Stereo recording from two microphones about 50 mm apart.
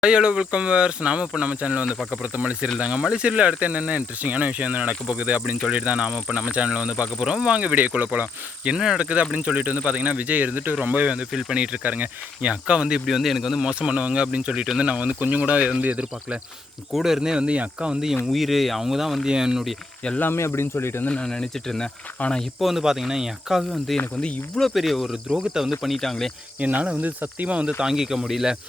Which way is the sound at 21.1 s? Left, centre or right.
Centre.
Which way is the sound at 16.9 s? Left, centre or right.
Centre.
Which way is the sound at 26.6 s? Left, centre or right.
Right.